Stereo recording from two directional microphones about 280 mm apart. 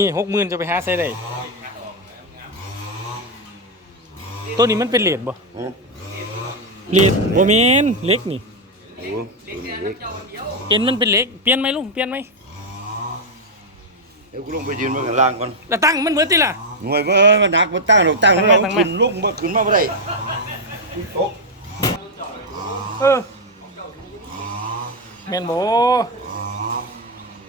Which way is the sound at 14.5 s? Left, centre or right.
Right.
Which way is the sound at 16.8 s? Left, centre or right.
Right.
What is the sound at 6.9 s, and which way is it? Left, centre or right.
Speech, right.